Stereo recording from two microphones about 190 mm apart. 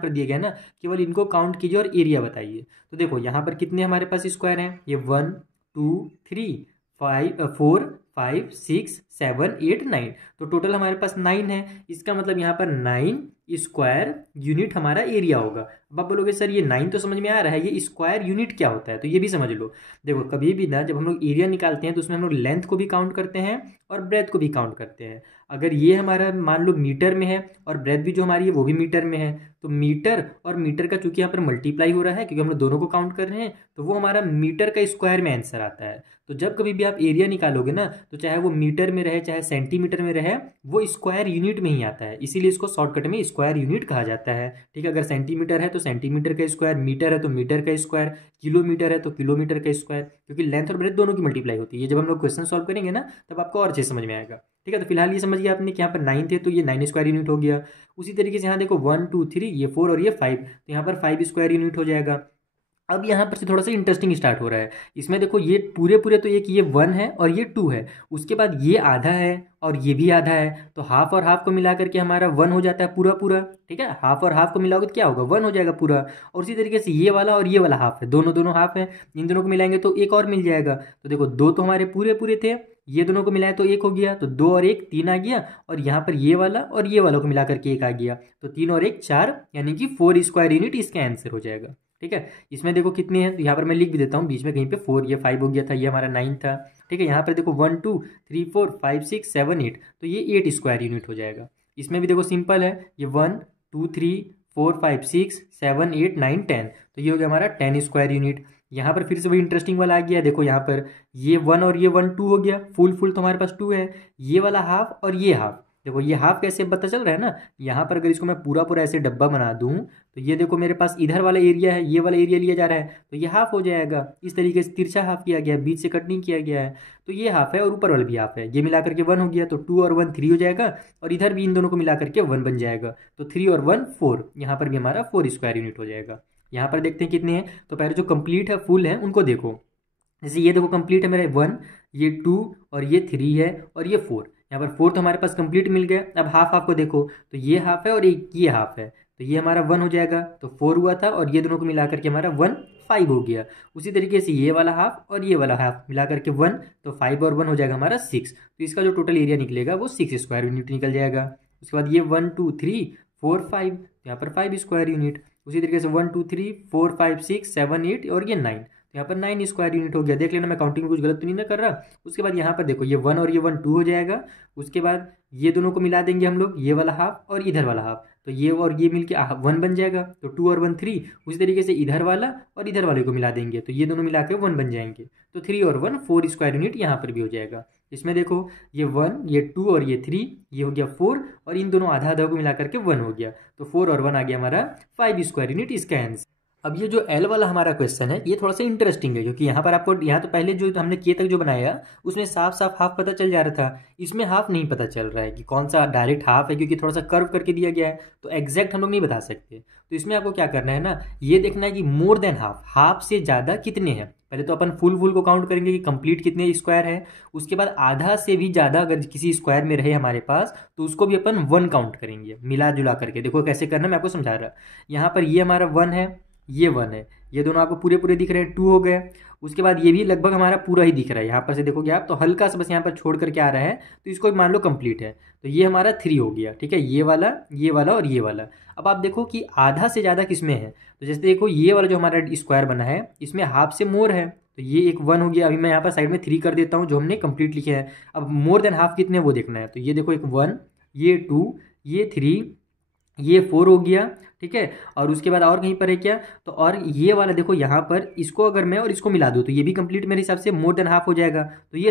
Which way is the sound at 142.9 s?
40° left (ahead or behind).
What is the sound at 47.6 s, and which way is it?
Speech, 35° left (ahead or behind).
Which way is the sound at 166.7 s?
40° left (ahead or behind).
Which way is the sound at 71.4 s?
40° left (ahead or behind).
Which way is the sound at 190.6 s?
40° left (ahead or behind).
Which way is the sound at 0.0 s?
40° left (ahead or behind).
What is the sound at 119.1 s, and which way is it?
Speech, 40° left (ahead or behind).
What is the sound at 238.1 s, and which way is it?
Speech, 40° left (ahead or behind).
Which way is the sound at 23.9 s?
40° left (ahead or behind).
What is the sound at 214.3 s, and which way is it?
Speech, 40° left (ahead or behind).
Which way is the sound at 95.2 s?
40° left (ahead or behind).